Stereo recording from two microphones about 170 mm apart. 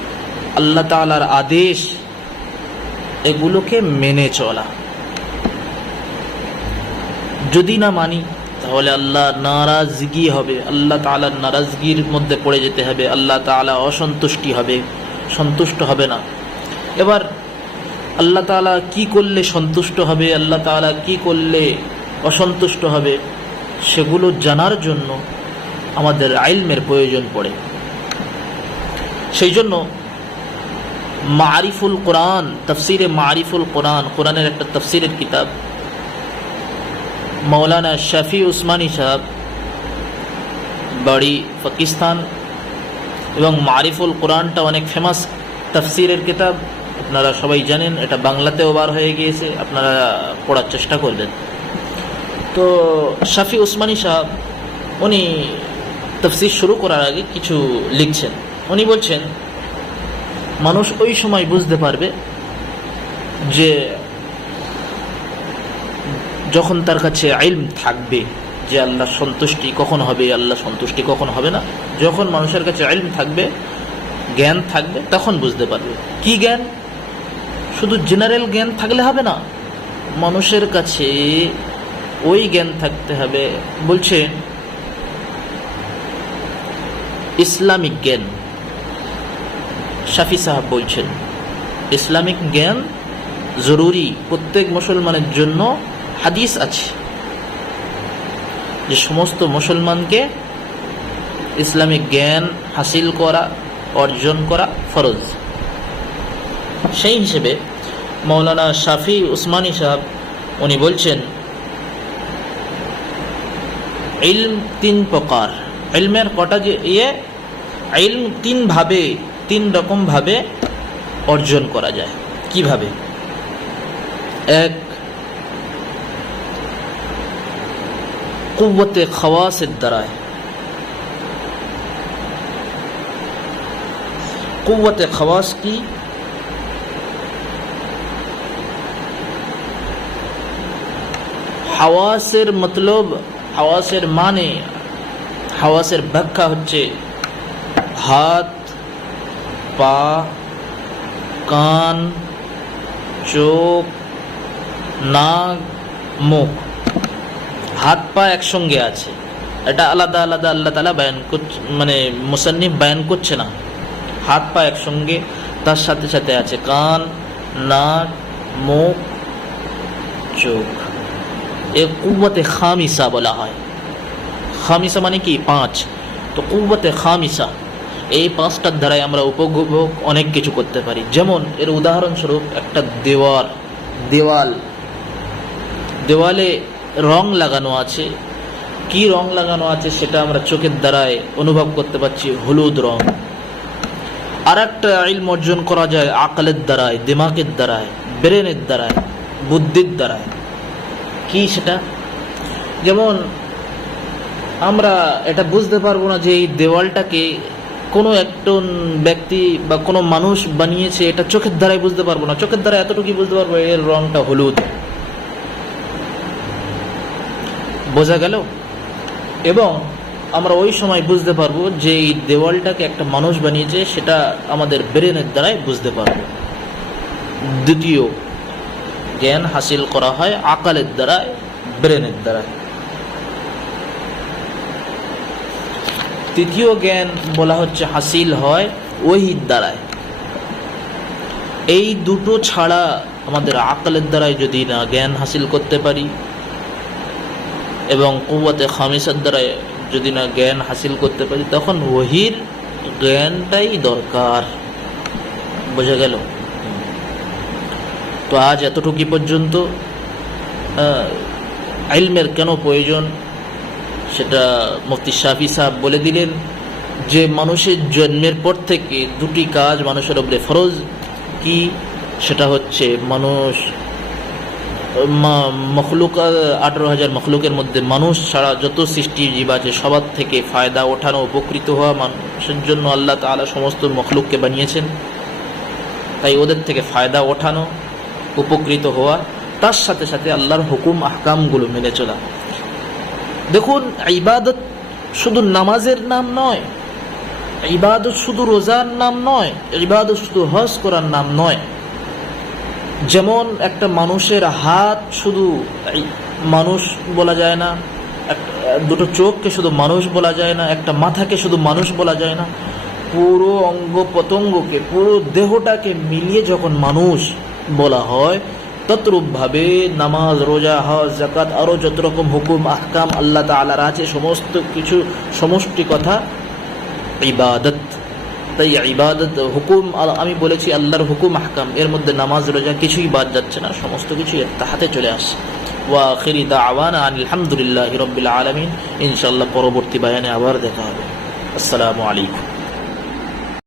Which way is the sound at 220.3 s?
15° right (ahead or behind).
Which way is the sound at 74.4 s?
5° right (ahead or behind).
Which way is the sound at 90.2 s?
10° right (ahead or behind).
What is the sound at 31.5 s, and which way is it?
A man's voice, 10° right (ahead or behind).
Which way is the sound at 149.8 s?
Centre (ahead or behind).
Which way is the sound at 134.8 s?
5° left (ahead or behind).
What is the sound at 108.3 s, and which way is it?
A man's voice, centre (ahead or behind).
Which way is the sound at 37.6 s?
5° right (ahead or behind).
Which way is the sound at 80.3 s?
10° right (ahead or behind).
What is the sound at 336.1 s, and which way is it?
A man's voice, 10° right (ahead or behind).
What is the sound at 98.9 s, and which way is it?
Speech, 10° right (ahead or behind).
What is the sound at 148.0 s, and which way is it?
A man's voice, centre (ahead or behind).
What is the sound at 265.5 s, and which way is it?
Speech, 15° right (ahead or behind).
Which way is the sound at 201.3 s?
Centre (ahead or behind).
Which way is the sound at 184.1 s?
15° right (ahead or behind).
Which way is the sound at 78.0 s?
5° right (ahead or behind).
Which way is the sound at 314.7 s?
10° right (ahead or behind).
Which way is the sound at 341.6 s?
10° right (ahead or behind).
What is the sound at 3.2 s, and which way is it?
A man's voice, 10° right (ahead or behind).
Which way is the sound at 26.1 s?
15° right (ahead or behind).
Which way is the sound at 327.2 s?
10° right (ahead or behind).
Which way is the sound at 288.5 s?
5° right (ahead or behind).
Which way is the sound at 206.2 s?
10° right (ahead or behind).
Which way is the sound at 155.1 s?
Centre (ahead or behind).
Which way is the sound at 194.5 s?
Centre (ahead or behind).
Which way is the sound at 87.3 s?
5° right (ahead or behind).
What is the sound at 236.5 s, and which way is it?
A man's voice, 10° right (ahead or behind).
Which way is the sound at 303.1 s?
10° right (ahead or behind).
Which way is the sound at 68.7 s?
10° right (ahead or behind).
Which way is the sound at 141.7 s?
10° right (ahead or behind).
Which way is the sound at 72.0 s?
10° right (ahead or behind).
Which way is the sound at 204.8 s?
15° right (ahead or behind).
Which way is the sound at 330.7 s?
15° right (ahead or behind).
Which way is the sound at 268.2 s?
Centre (ahead or behind).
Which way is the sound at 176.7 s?
10° right (ahead or behind).